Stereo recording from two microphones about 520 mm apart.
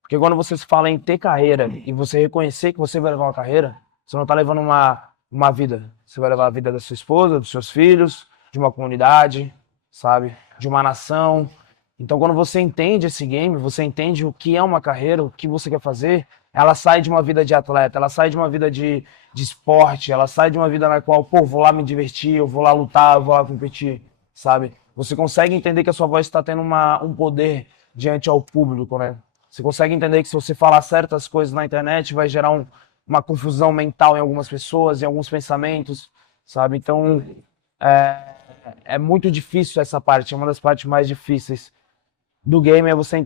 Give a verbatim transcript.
Porque quando você fala em ter carreira e você reconhecer que você vai levar uma carreira, você não tá levando uma, uma vida. Você vai levar a vida da sua esposa, dos seus filhos, de uma comunidade, sabe? De uma nação. Então quando você entende esse game, você entende o que é uma carreira, o que você quer fazer, ela sai de uma vida de atleta, ela sai de uma vida de, de esporte, ela sai de uma vida na qual, pô, vou lá me divertir, eu vou lá lutar, eu vou lá competir, sabe? Você consegue entender que a sua voz está tendo uma, um poder diante ao público, né? Você consegue entender que se você falar certas coisas na internet, vai gerar um, uma confusão mental em algumas pessoas, em alguns pensamentos, sabe? Então, é, é muito difícil essa parte, é uma das partes mais difíceis do game, é você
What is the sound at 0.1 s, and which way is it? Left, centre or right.
Speech, left.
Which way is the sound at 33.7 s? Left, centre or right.
Left.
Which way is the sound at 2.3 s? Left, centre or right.
Left.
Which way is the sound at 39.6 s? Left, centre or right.
Left.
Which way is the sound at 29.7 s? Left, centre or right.
Left.